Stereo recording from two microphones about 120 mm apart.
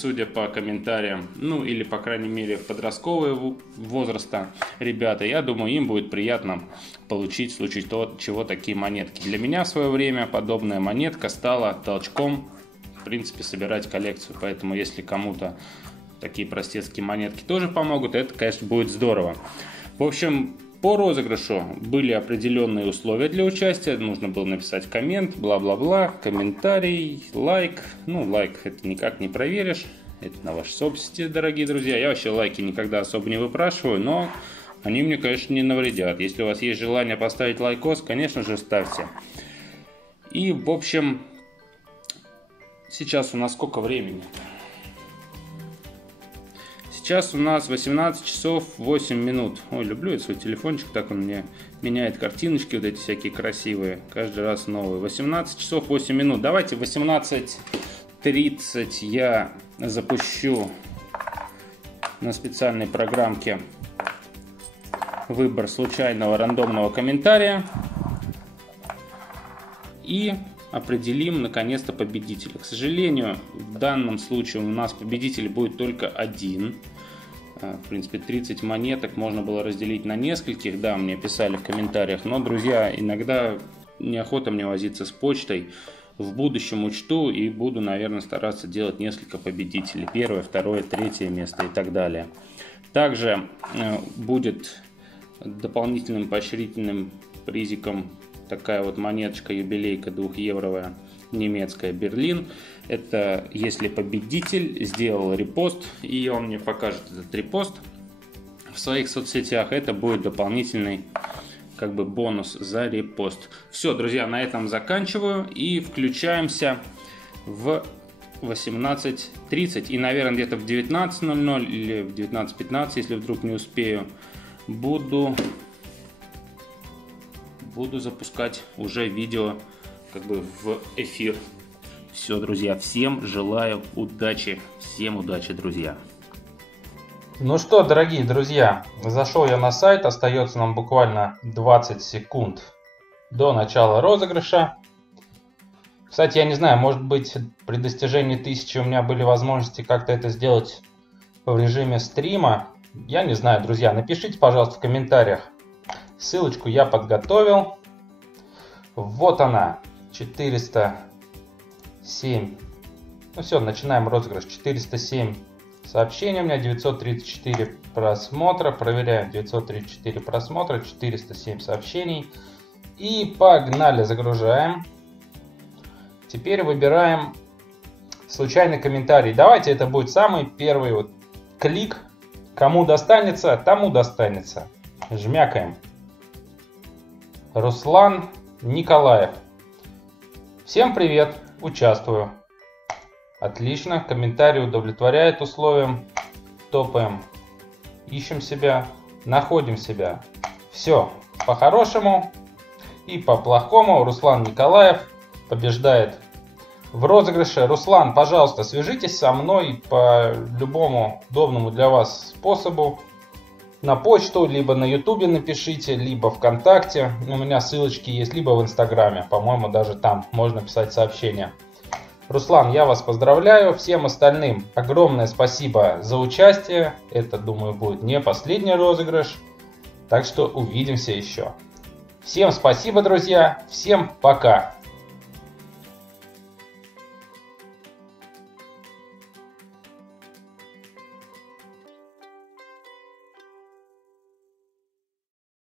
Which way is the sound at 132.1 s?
10° left (ahead or behind).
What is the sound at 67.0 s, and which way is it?
Speech, 15° right (ahead or behind).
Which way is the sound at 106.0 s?
Centre (ahead or behind).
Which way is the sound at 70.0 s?
Centre (ahead or behind).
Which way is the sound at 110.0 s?
25° right (ahead or behind).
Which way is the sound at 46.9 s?
15° right (ahead or behind).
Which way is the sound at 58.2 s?
15° right (ahead or behind).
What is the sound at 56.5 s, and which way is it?
Speech, 20° right (ahead or behind).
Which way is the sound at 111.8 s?
5° right (ahead or behind).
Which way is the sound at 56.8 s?
35° right (ahead or behind).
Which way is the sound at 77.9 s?
10° right (ahead or behind).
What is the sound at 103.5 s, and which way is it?
Speech, 15° right (ahead or behind).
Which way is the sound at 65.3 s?
20° right (ahead or behind).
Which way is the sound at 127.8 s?
Centre (ahead or behind).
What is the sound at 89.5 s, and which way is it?
Speech, 5° right (ahead or behind).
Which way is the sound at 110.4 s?
15° right (ahead or behind).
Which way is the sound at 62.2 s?
25° right (ahead or behind).